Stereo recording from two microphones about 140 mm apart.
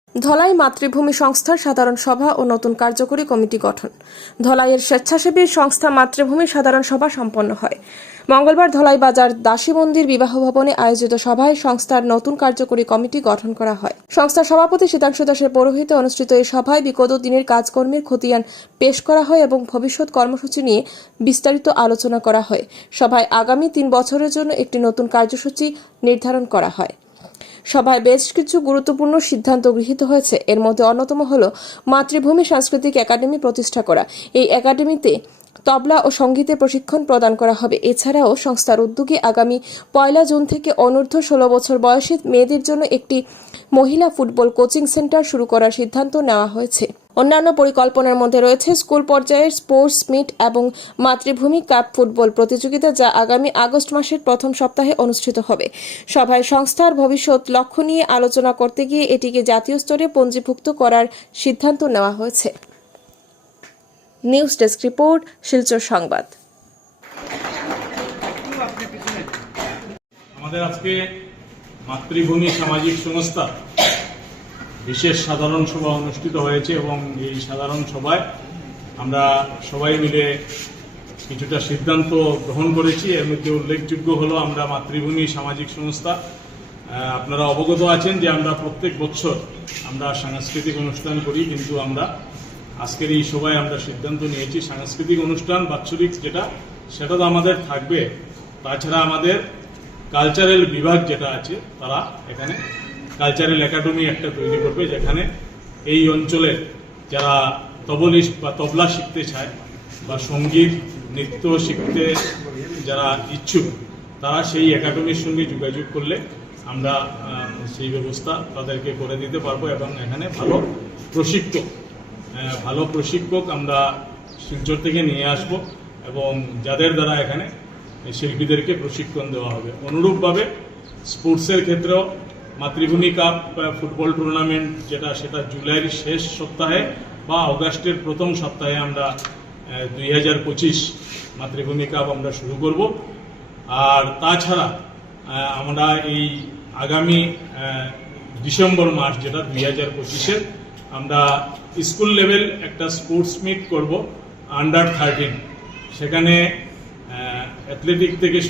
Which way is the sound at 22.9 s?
35° left (ahead or behind).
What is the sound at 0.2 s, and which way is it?
A woman's voice, 30° left (ahead or behind).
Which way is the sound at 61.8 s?
25° left (ahead or behind).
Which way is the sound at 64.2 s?
10° right (ahead or behind).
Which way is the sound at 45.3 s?
30° left (ahead or behind).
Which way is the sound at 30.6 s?
25° left (ahead or behind).